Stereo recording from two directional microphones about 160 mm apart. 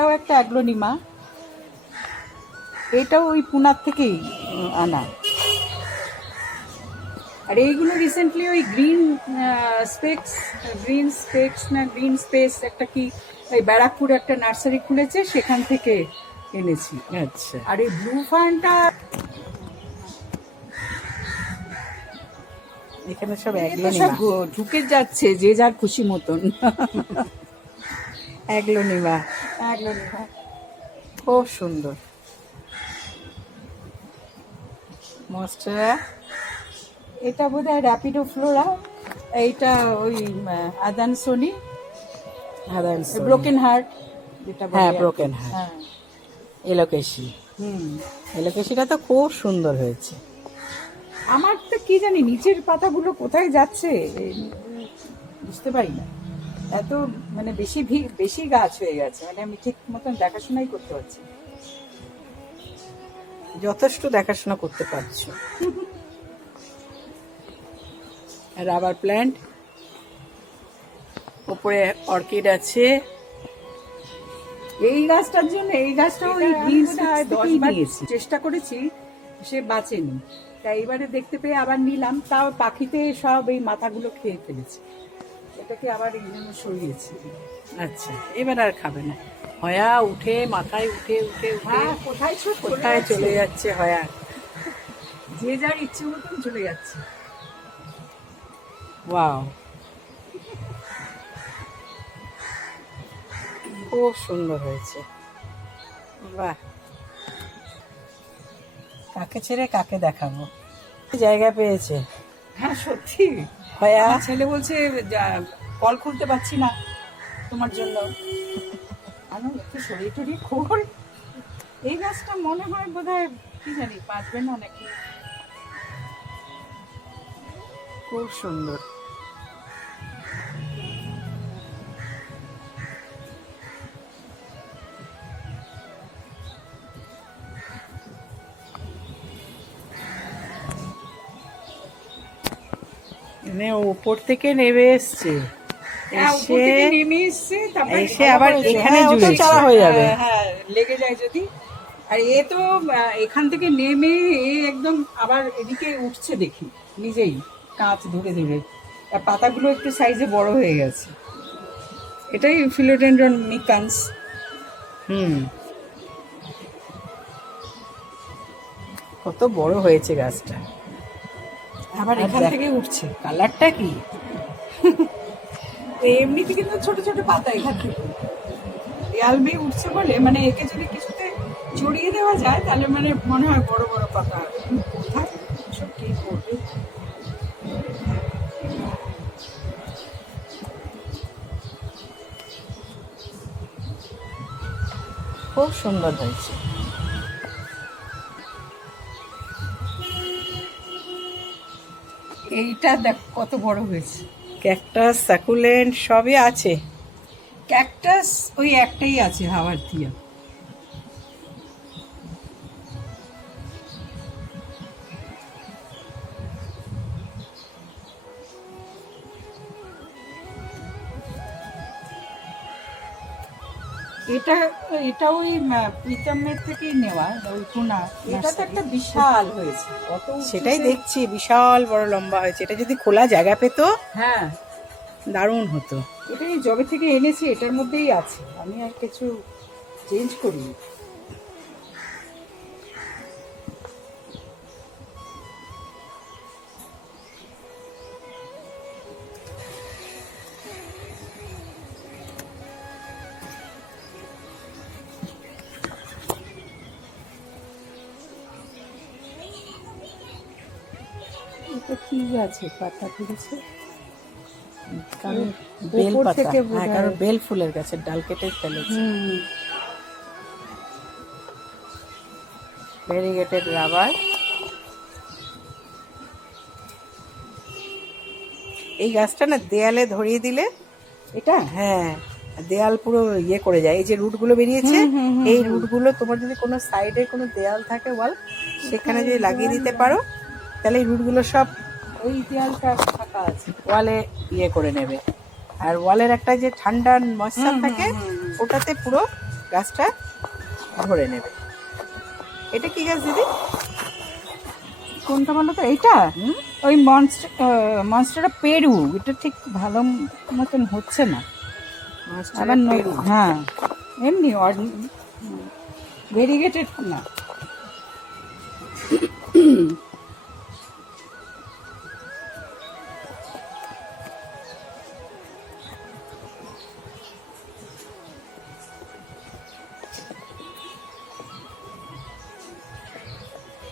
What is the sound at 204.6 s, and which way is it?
Speech, centre (ahead or behind).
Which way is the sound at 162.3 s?
90° right.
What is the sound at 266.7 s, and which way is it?
Speech, 10° right (ahead or behind).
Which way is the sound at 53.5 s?
35° left (ahead or behind).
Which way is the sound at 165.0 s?
Centre (ahead or behind).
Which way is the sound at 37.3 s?
20° left (ahead or behind).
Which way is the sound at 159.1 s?
70° right (ahead or behind).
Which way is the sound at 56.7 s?
30° left (ahead or behind).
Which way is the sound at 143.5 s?
5° right (ahead or behind).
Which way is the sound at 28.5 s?
10° right (ahead or behind).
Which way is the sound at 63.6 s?
15° right (ahead or behind).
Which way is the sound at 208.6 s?
65° right (ahead or behind).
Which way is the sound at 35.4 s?
10° right (ahead or behind).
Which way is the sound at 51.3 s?
75° left (ahead or behind).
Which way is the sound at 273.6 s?
Centre (ahead or behind).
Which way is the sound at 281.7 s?
10° right (ahead or behind).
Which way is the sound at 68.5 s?
5° right (ahead or behind).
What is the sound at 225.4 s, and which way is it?
A woman's voice, 20° right (ahead or behind).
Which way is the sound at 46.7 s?
15° right (ahead or behind).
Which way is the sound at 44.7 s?
15° right (ahead or behind).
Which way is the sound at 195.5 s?
Centre (ahead or behind).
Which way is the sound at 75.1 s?
45° left (ahead or behind).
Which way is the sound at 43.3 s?
35° left (ahead or behind).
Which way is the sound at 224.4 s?
45° right (ahead or behind).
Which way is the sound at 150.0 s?
55° right (ahead or behind).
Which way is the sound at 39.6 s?
45° left (ahead or behind).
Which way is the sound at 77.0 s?
80° left.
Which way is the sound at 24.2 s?
15° left (ahead or behind).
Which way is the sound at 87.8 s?
10° right (ahead or behind).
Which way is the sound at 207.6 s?
60° right (ahead or behind).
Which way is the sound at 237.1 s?
25° left (ahead or behind).